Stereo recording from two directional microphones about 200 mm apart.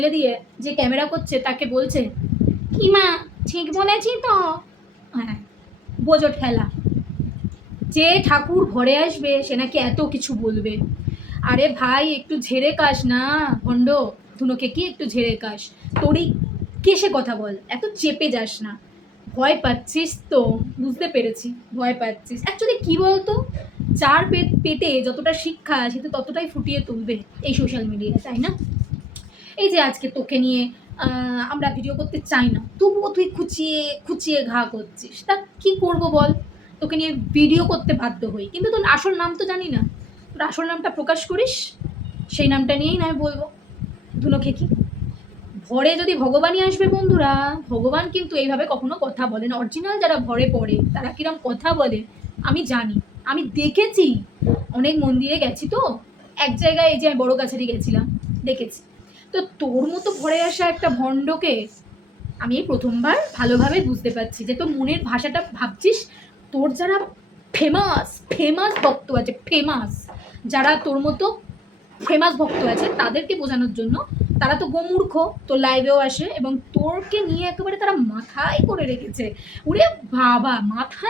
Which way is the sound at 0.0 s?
10° right (ahead or behind).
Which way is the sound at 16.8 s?
5° right (ahead or behind).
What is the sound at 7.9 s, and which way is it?
A woman's voice, 5° right (ahead or behind).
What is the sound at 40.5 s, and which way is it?
A woman's voice, 5° right (ahead or behind).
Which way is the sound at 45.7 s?
5° right (ahead or behind).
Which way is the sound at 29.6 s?
5° right (ahead or behind).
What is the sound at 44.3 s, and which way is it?
A woman's voice, 5° right (ahead or behind).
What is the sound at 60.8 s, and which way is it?
A woman's voice, 5° right (ahead or behind).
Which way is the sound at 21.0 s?
5° right (ahead or behind).